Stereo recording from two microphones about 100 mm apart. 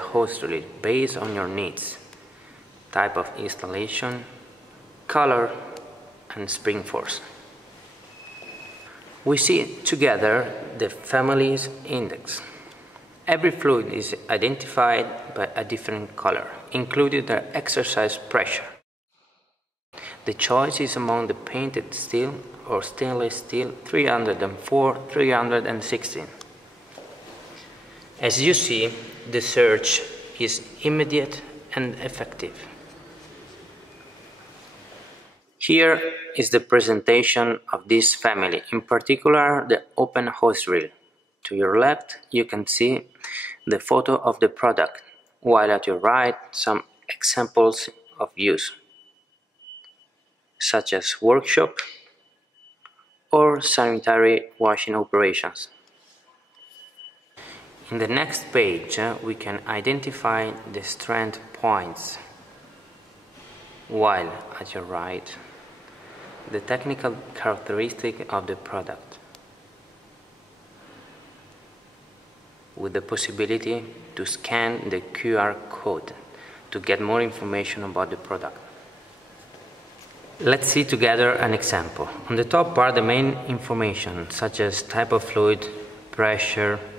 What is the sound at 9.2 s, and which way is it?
A man's voice, 15° right (ahead or behind).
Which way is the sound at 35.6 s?
15° right (ahead or behind).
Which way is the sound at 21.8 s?
15° right (ahead or behind).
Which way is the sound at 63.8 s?
20° right (ahead or behind).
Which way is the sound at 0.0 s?
15° right (ahead or behind).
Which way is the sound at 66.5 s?
10° right (ahead or behind).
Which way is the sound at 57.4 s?
20° right (ahead or behind).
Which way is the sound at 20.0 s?
15° right (ahead or behind).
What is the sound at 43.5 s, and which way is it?
Speech, 15° right (ahead or behind).